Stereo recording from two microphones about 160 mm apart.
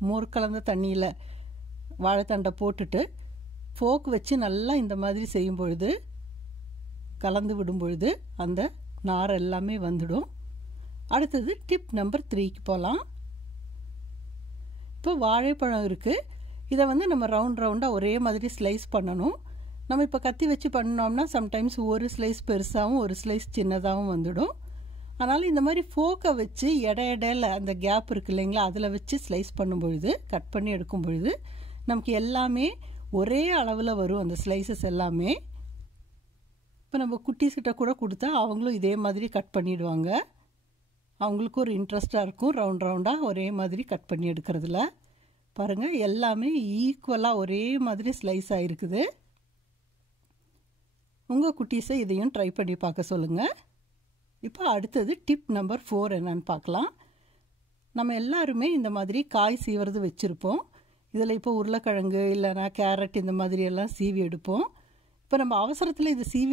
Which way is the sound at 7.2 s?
40° right (ahead or behind).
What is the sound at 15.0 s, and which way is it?
A woman's voice, 35° right (ahead or behind).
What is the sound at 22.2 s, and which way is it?
Speech, 35° right (ahead or behind).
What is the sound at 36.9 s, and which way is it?
Speech, 35° right (ahead or behind).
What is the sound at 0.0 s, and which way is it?
A woman's voice, 35° right (ahead or behind).